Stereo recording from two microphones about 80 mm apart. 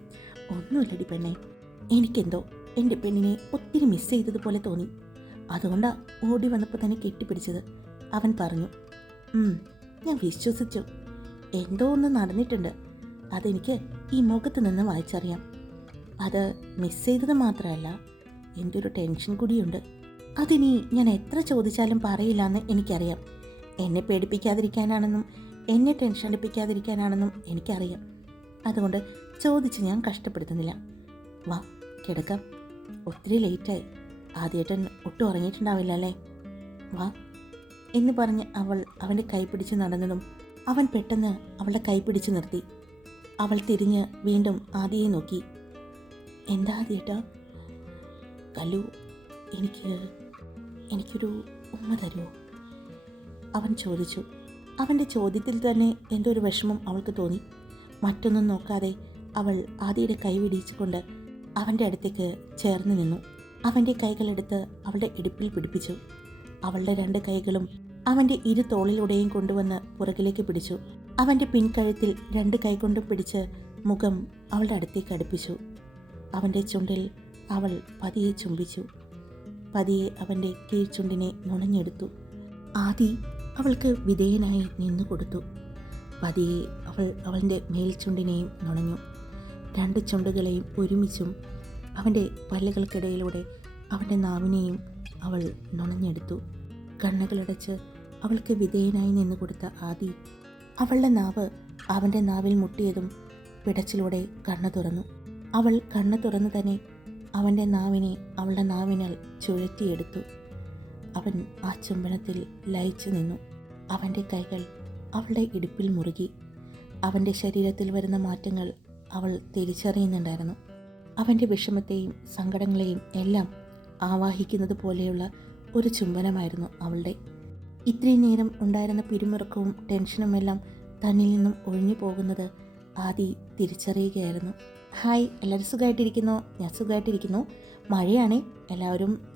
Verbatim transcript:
ഒന്നുമില്ലടി പെണ്ണെ, എനിക്കെന്തോ എൻ്റെ പെണ്ണിനെ ഒത്തിരി മിസ് ചെയ്തതുപോലെ തോന്നി. അതുകൊണ്ടാണ് ഓടി വന്നപ്പോൾ തന്നെ കെട്ടിപ്പിടിച്ചത്, അവൻ പറഞ്ഞു. ഞാൻ വിശ്വസിച്ചു. എന്തോ ഒന്ന് നടന്നിട്ടുണ്ട്, അതെനിക്ക് ഈ മുഖത്ത് നിന്ന് വായിച്ചറിയാം. അത് മിസ് ചെയ്തത് മാത്രമല്ല, എൻ്റെ ഒരു ടെൻഷൻ കൂടിയുണ്ട്. അതിനി ഞാൻ എത്ര ചോദിച്ചാലും പറയില്ല എന്ന് എനിക്കറിയാം. എന്നെ പേടിപ്പിക്കാതിരിക്കാനാണെന്നും എന്നെ ടെൻഷൻ അടിപ്പിക്കാതിരിക്കാനാണെന്നും എനിക്കറിയാം. അതുകൊണ്ട് ചോദിച്ച് ഞാൻ കഷ്ടപ്പെടുത്തുന്നില്ല. വാ കിടക്കാം, ഒത്തിരി ലേറ്റായി. ആദ്യമായിട്ട് ഒട്ടും ഉറങ്ങിയിട്ടുണ്ടാവില്ല അല്ലേ? വാ എന്ന് പറഞ്ഞ് അവൾ അവൻ്റെ കൈ പിടിച്ച് നടന്നതും അവൻ പെട്ടെന്ന് അവളുടെ കൈ പിടിച്ച് നിർത്തി. അവൾ തിരിഞ്ഞ് വീണ്ടും ആദിയെ നോക്കി. എന്താ ആദ്യേട്ടാ? കല്ലു, എനിക്ക് എനിക്കൊരു ഉമ്മ തരുമോ? അവൻ ചോദിച്ചു. അവൻ്റെ ചോദ്യത്തിൽ തന്നെ എന്തോ ഒരു വിഷമം അവൾക്ക് തോന്നി. മറ്റൊന്നും നോക്കാതെ അവൾ ആദിയുടെ കൈ പിടിച്ചുകൊണ്ട് അവൻ്റെ അടുത്തേക്ക് ചേർന്ന് നിന്നു. അവൻ്റെ കൈകളെടുത്ത് അവളുടെ ഇടുപ്പിൽ പിടിപ്പിച്ചു. അവളുടെ രണ്ട് കൈകളും അവൻ്റെ ഇരു തോളിലൂടെയും കൊണ്ടുവന്ന് പുറകിലേക്ക് പിടിച്ചു. അവൻ്റെ പിൻകഴുത്തിൽ രണ്ട് കൈകൊണ്ടും പിടിച്ച് മുഖം അവളുടെ അടുത്തേക്ക് അടുപ്പിച്ചു. അവൻ്റെ ചുണ്ടിൽ അവൾ പതിയെ ചുംബിച്ചു. പതിയെ അവൻ്റെ കീഴ്ചുണ്ടിനെ നുണഞ്ഞെടുത്തു. ആദി അവൾക്ക് വിധേയനായി നിന്നു കൊടുത്തു. പതിയെ അവൾ അവൻ്റെ മേൽചുണ്ടിനെയും നുണഞ്ഞു. രണ്ട് ചുണ്ടുകളെയും ഒരുമിച്ചും അവൻ്റെ പല്ലുകൾക്കിടയിലൂടെ അവൻ്റെ നാവിനെയും അവൾ നുണഞ്ഞെടുത്തു. കണ്ണുകളടച്ച് അവൾക്ക് വിധേയനായി നിന്നു കൊടുത്ത ആദി അവളുടെ നാവ് അവൻ്റെ നാവിൽ മുട്ടിയതും പിടച്ചിലൂടെ കണ്ണു തുറന്നു. അവൾ കണ്ണു തുറന്നു തന്നെ അവൻ്റെ നാവിനെ അവളുടെ നാവിനാൽ ചുഴറ്റിയെടുത്തു. അവൻ ആ ചുംബനത്തിൽ ലയിച്ചു നിന്നു. അവൻ്റെ കൈകൾ അവളുടെ ഇടുപ്പിൽ മുറുകി. അവൻ്റെ ശരീരത്തിൽ വരുന്ന മാറ്റങ്ങൾ അവൾ തിരിച്ചറിയുന്നുണ്ടായിരുന്നു. അവൻ്റെ വിഷമത്തെയും സങ്കടങ്ങളെയും എല്ലാം ആവാഹിക്കുന്നത് പോലെയുള്ള ഒരു ചുംബനമായിരുന്നു അവളുടെ. ഇത്രയും നേരം ഉണ്ടായിരുന്ന പിരിമുറുക്കവും ടെൻഷനുമെല്ലാം തന്നിൽ നിന്നും ഒഴിഞ്ഞു പോകുന്നത് ആദി തിരിച്ചറിയുകയായിരുന്നു. ഹായ്, എല്ലാവരും സുഖമായിട്ടിരിക്കുന്നു? ഞാൻ സുഖമായിട്ടിരിക്കുന്നു. മഴയാണ്, എല്ലാവരും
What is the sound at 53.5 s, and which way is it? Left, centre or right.
A woman's voice, right.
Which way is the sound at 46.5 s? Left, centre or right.
Right.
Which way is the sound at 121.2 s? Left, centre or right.
Right.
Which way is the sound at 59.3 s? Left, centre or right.
Right.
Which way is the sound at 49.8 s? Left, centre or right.
Right.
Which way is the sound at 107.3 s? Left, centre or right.
Right.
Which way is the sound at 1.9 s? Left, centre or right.
Right.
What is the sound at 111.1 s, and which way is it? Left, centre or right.
Speech, right.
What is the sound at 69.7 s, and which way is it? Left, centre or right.
Speech, right.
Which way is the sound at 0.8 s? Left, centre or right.
Right.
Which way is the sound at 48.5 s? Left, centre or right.
Right.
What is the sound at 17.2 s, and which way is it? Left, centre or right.
A woman's voice, right.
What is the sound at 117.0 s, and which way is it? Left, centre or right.
Speech, right.